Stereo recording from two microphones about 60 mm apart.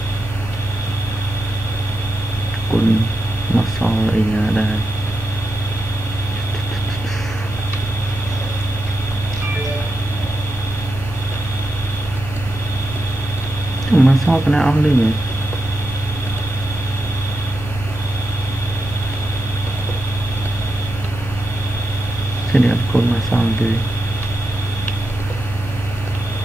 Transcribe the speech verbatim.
كل مصارينا mà so cái nào ông đi nhỉ? Sẽ đẹp con mà so cái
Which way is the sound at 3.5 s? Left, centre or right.
Centre.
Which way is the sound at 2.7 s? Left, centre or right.
Left.